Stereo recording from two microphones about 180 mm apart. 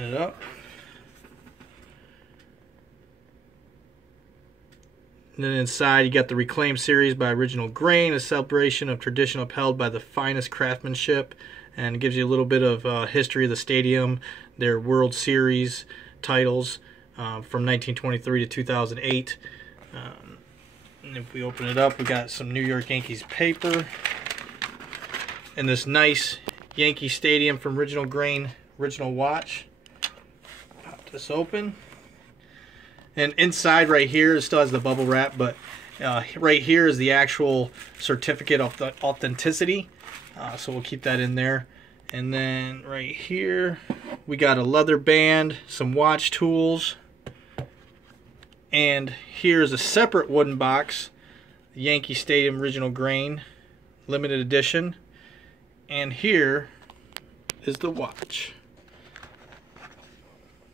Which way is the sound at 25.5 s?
Centre (ahead or behind).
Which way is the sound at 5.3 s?
Centre (ahead or behind).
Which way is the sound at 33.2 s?
Centre (ahead or behind).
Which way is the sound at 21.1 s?
Centre (ahead or behind).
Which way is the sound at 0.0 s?
5° left (ahead or behind).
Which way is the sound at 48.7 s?
5° left (ahead or behind).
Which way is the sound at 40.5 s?
Centre (ahead or behind).